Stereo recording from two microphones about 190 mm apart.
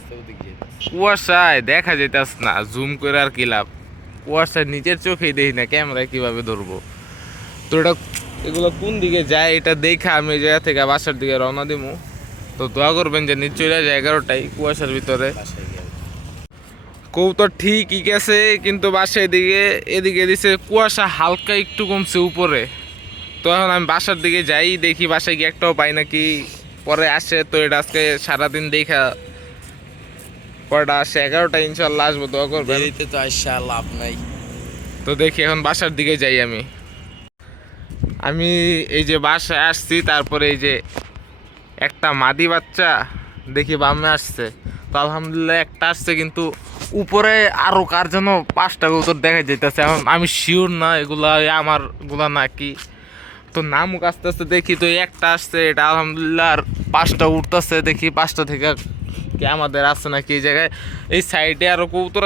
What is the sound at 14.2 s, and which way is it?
Speech, 10° right (ahead or behind).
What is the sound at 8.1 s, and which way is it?
Speech, 35° left (ahead or behind).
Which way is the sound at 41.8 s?
10° left (ahead or behind).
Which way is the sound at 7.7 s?
20° left (ahead or behind).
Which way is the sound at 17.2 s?
20° left (ahead or behind).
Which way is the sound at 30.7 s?
15° left (ahead or behind).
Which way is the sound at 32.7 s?
45° left (ahead or behind).